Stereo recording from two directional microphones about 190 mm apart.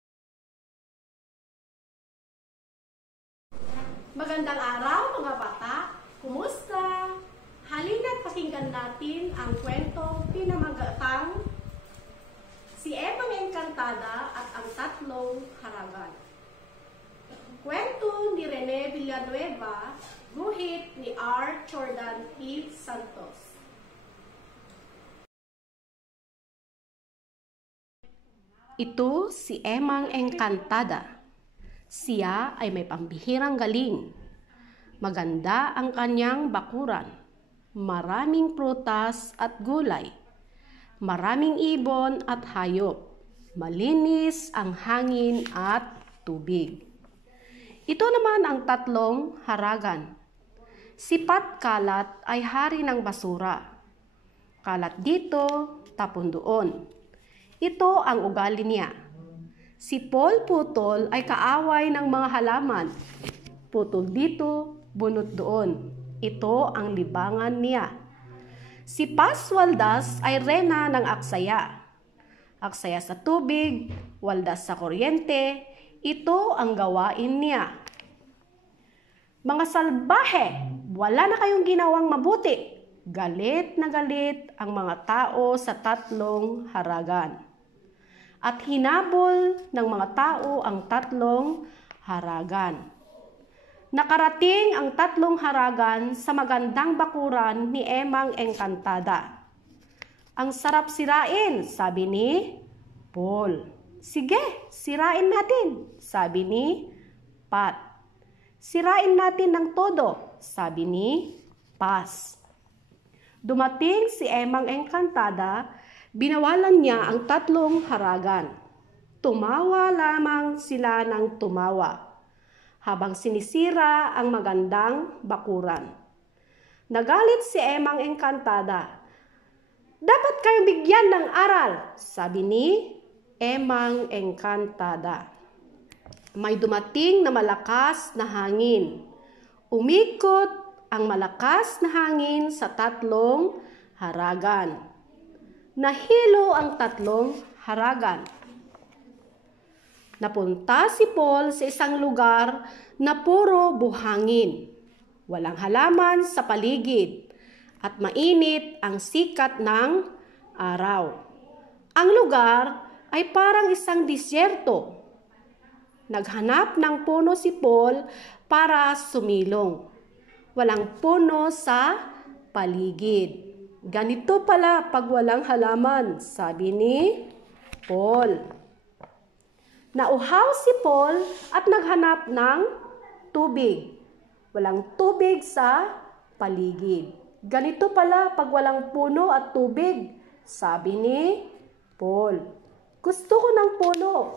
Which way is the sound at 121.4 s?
45° right (ahead or behind).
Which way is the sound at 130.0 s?
40° right (ahead or behind).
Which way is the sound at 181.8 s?
45° right (ahead or behind).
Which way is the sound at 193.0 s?
55° right (ahead or behind).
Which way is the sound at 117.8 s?
45° right (ahead or behind).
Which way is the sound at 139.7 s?
40° right (ahead or behind).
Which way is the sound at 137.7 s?
40° right (ahead or behind).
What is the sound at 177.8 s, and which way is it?
Speech, 35° right (ahead or behind).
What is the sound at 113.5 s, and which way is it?
A woman's voice, 5° left (ahead or behind).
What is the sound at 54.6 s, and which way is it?
A woman's voice, centre (ahead or behind).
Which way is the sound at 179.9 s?
40° right (ahead or behind).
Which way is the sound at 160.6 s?
Centre (ahead or behind).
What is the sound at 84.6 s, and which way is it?
A woman's voice, centre (ahead or behind).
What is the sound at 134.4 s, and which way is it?
A woman's voice, 40° right (ahead or behind).